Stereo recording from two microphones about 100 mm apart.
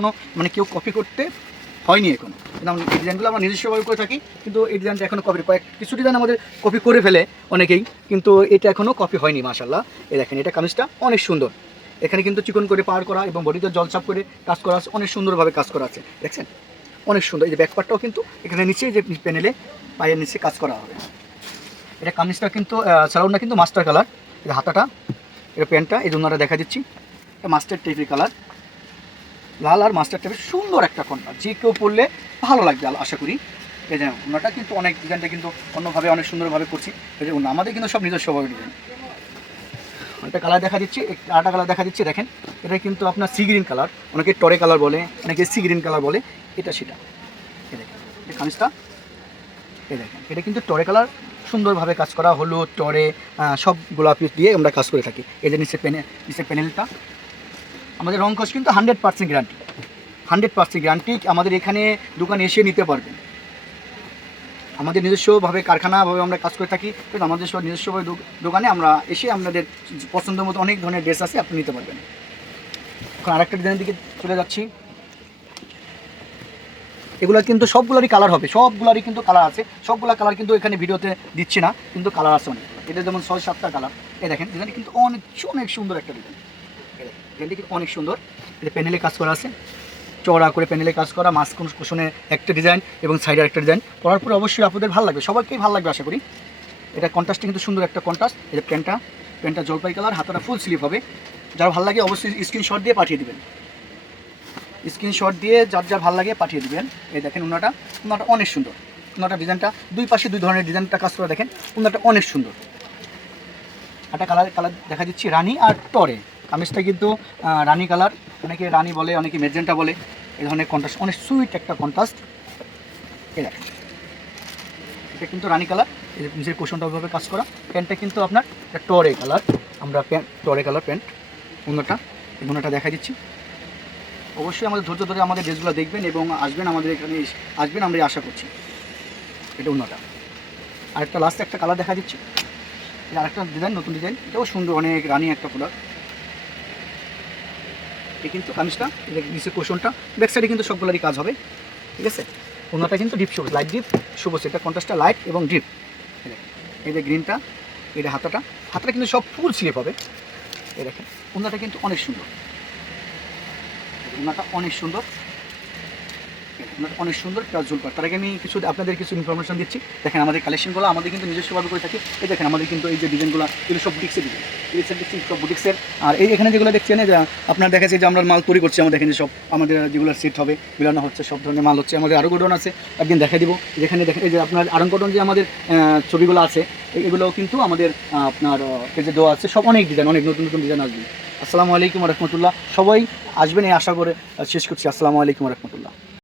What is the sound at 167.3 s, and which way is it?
Speech, 5° right (ahead or behind).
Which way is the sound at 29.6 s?
10° right (ahead or behind).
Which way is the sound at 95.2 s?
10° right (ahead or behind).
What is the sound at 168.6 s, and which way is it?
Speech, 15° right (ahead or behind).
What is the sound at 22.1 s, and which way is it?
Speech, 5° right (ahead or behind).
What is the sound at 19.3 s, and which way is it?
Speech, 20° right (ahead or behind).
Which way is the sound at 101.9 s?
15° right (ahead or behind).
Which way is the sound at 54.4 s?
40° right (ahead or behind).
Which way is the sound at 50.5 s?
5° right (ahead or behind).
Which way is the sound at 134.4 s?
5° right (ahead or behind).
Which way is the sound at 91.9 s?
15° right (ahead or behind).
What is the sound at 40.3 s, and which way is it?
Speech, 5° right (ahead or behind).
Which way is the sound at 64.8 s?
10° right (ahead or behind).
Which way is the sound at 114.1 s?
Centre (ahead or behind).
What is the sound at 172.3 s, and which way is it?
Speech, 10° right (ahead or behind).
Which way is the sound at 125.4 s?
5° right (ahead or behind).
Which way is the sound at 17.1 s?
40° right (ahead or behind).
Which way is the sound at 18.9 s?
5° right (ahead or behind).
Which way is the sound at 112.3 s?
20° right (ahead or behind).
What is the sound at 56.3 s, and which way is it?
A man's voice, 5° left (ahead or behind).